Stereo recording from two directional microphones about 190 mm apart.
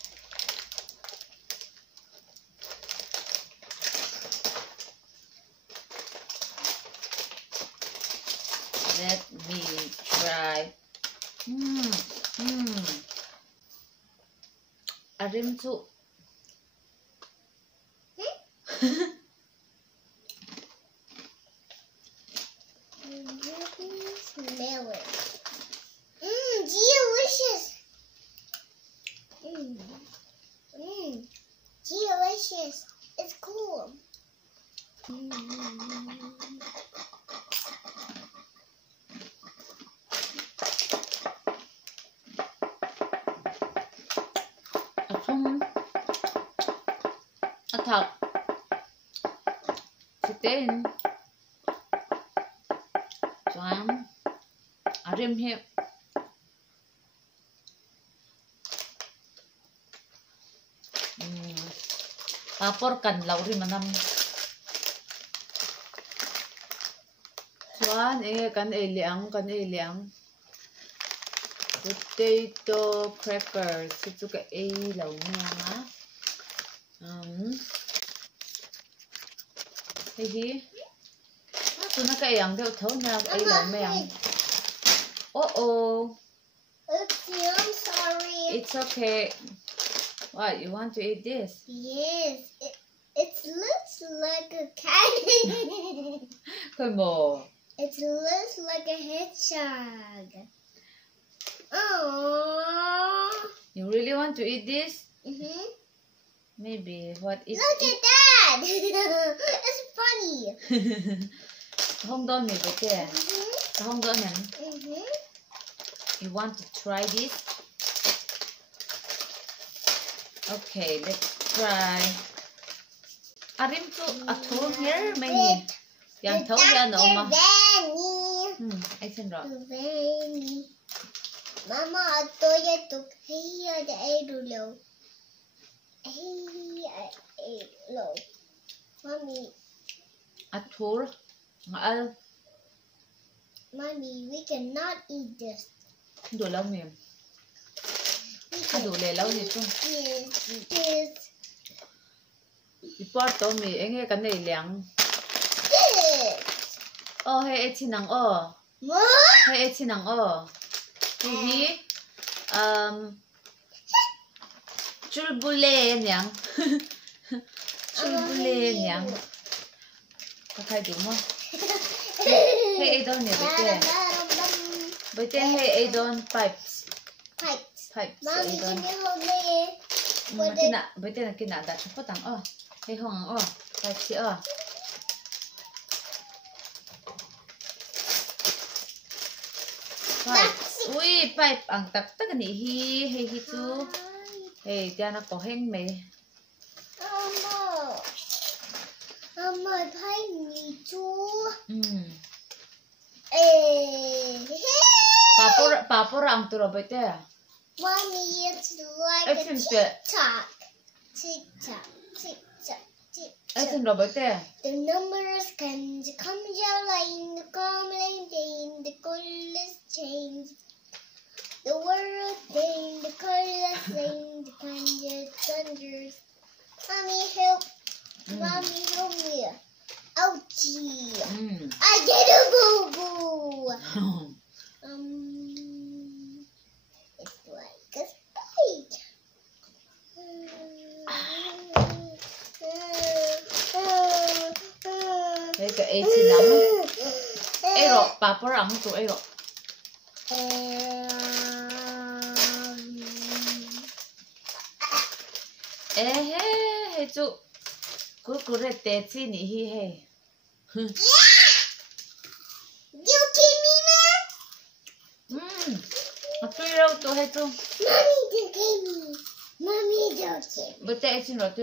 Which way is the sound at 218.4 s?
10° left (ahead or behind).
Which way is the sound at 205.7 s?
Centre (ahead or behind).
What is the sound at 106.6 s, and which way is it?
A child's voice, 5° right (ahead or behind).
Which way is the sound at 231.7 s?
15° right (ahead or behind).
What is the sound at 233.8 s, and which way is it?
Speech, centre (ahead or behind).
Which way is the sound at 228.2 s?
20° right (ahead or behind).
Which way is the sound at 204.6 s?
15° right (ahead or behind).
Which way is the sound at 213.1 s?
5° left (ahead or behind).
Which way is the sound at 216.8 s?
15° right (ahead or behind).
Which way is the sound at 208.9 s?
15° right (ahead or behind).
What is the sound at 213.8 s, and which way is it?
Child singing, 5° right (ahead or behind).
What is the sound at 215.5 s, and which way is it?
Child singing, 5° left (ahead or behind).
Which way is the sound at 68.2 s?
5° right (ahead or behind).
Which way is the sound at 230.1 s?
15° right (ahead or behind).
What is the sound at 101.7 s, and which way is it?
A child's voice, 15° right (ahead or behind).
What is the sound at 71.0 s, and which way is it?
Typewriter, 5° right (ahead or behind).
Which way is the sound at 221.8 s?
15° right (ahead or behind).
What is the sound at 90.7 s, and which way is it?
A child's voice, 5° right (ahead or behind).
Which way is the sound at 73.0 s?
5° right (ahead or behind).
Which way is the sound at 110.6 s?
5° right (ahead or behind).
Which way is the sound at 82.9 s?
25° right (ahead or behind).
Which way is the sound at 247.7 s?
5° right (ahead or behind).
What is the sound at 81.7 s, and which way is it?
Speech, centre (ahead or behind).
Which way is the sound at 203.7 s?
15° right (ahead or behind).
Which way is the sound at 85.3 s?
Centre (ahead or behind).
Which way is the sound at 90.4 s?
Centre (ahead or behind).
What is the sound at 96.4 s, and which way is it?
A child's voice, 5° right (ahead or behind).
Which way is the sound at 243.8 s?
Centre (ahead or behind).